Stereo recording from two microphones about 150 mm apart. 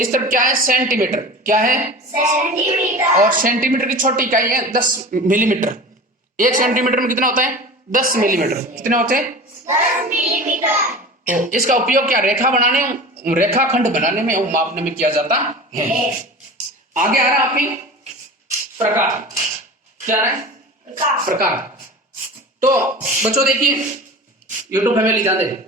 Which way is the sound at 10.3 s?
60° right (ahead or behind).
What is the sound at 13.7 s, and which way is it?
A man's voice, 55° right (ahead or behind).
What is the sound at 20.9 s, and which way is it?
Speech, 65° right (ahead or behind).